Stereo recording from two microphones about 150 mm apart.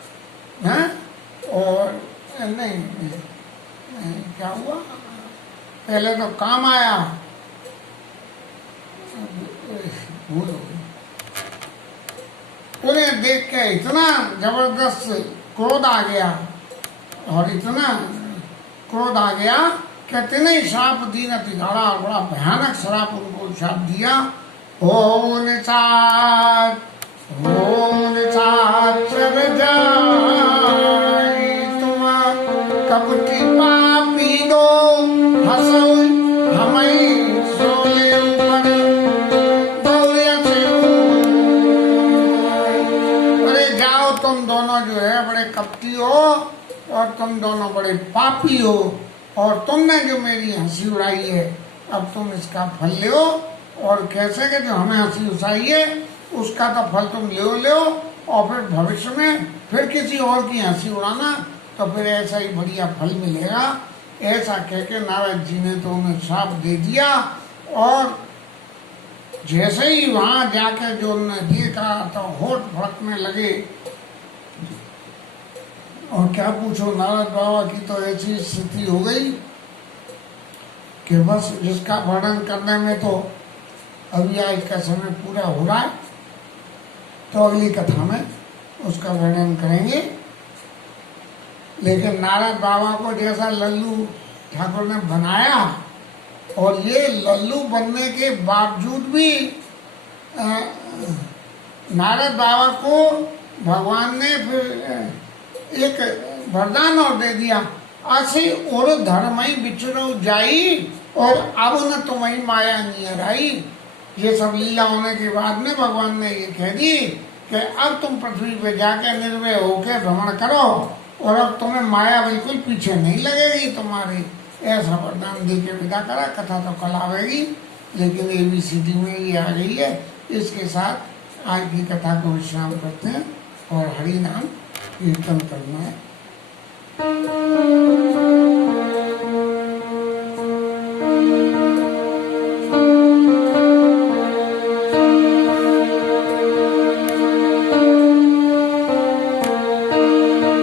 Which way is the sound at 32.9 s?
20° left (ahead or behind).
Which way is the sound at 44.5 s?
20° left (ahead or behind).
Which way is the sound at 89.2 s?
20° left (ahead or behind).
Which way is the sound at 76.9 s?
20° left (ahead or behind).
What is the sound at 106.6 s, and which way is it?
A man's voice, 20° left (ahead or behind).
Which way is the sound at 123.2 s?
20° left (ahead or behind).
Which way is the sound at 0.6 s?
20° left (ahead or behind).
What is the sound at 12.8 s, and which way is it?
A woman's voice, 20° left (ahead or behind).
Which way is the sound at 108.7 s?
20° left (ahead or behind).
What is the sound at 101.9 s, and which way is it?
Speech, 20° left (ahead or behind).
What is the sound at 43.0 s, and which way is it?
Music, 20° left (ahead or behind).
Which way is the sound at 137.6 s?
25° left (ahead or behind).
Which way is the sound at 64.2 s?
20° left (ahead or behind).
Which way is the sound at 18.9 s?
20° left (ahead or behind).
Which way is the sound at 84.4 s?
20° left (ahead or behind).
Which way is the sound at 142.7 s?
20° left (ahead or behind).